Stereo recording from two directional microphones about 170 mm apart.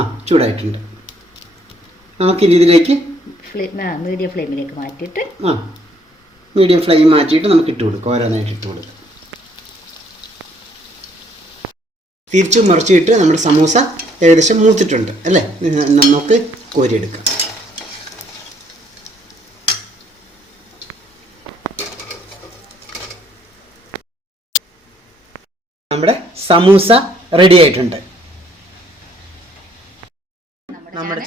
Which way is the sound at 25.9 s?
35° right (ahead or behind).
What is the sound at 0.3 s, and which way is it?
Speech, 35° right (ahead or behind).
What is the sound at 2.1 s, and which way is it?
Speech, 35° right (ahead or behind).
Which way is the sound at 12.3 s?
45° right (ahead or behind).